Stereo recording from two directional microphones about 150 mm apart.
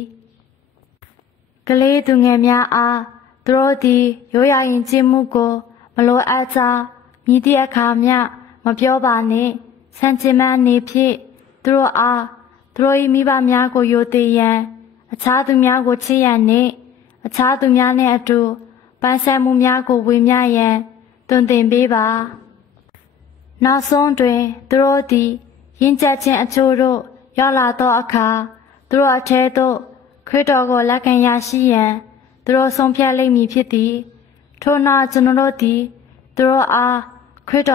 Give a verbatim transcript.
ကလေးသူငယ်များအားသူတို့သည်ရိုးရာယဉ်ကျေးမှုကိုမလိုအပ်ကြောင်းမည်သည့်အခါမျှမပြောပါနှင့်ဆန့်ကျင်မဲ့အနေဖြင့်သူတို့အားသူတို့၏မိဘများကိုယိုသေးရန်အခြားသူများကိုချစ်ရန်နှင့်အခြားသူများနှင့်အတူပန်းဆက်မှုများကိုဝေမျှရန်တွင်တင်ပေးပါနောက်ဆုံးတွင်သူတို့သည်ရင့်ကျက်ခြင်းအချို့တို့ရောက်လာသောအခါသူတို့အထဲသို့ခရစ်တော်ကိုလက်ခံရရှိရန်သူတို့ဆုံးဖြတ်လိမ့်မည်ဖြစ်သည်ထို့နောက်ကျွန်တော်တို့သည်သူတို့အားခရစ်တော်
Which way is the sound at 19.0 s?
20° left (ahead or behind).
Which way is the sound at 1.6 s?
20° left (ahead or behind).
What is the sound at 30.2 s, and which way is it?
A woman's voice, 20° left (ahead or behind).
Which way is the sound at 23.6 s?
25° left (ahead or behind).